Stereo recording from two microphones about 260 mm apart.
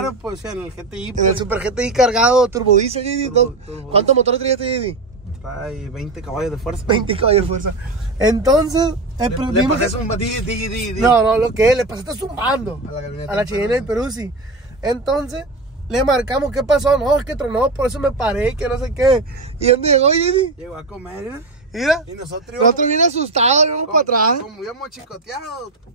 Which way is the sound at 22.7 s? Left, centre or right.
Right.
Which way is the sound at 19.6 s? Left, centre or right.
Right.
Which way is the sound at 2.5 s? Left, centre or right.
Right.